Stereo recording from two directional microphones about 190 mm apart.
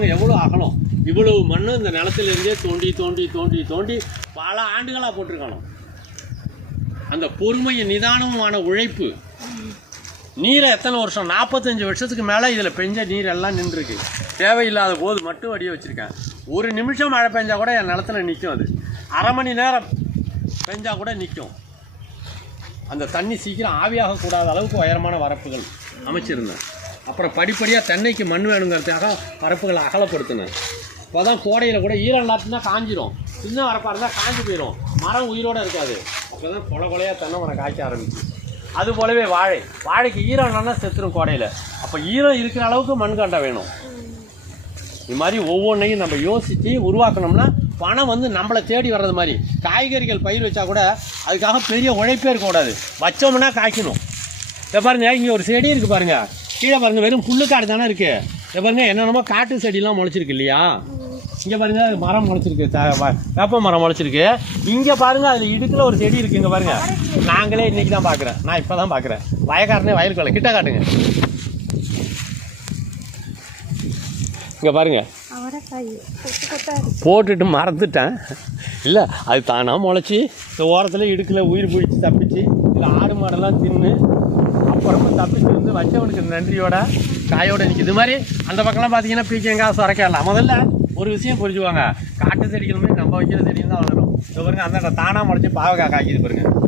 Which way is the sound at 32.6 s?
20° left (ahead or behind).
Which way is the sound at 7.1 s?
55° right (ahead or behind).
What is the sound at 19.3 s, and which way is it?
Speech, 10° left (ahead or behind).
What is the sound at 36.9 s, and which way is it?
Speech, 30° left (ahead or behind).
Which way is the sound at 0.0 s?
55° right (ahead or behind).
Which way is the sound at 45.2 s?
5° right (ahead or behind).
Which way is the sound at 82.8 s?
35° right (ahead or behind).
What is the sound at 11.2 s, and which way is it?
A man's voice, 20° right (ahead or behind).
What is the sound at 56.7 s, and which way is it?
Speech, 45° right (ahead or behind).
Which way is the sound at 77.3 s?
10° right (ahead or behind).